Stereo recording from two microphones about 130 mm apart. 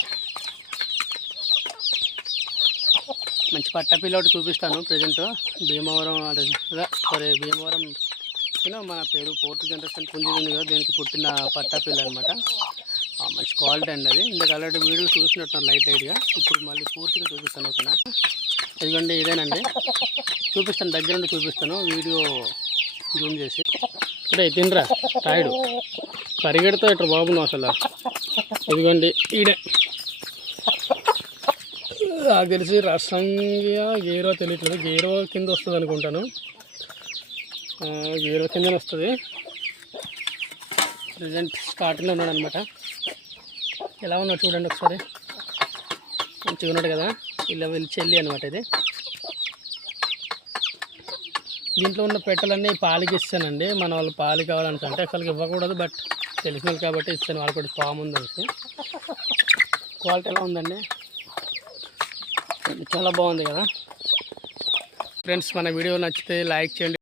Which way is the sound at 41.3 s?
70° right (ahead or behind).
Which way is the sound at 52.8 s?
60° right (ahead or behind).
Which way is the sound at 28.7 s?
60° right (ahead or behind).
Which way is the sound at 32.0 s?
60° right (ahead or behind).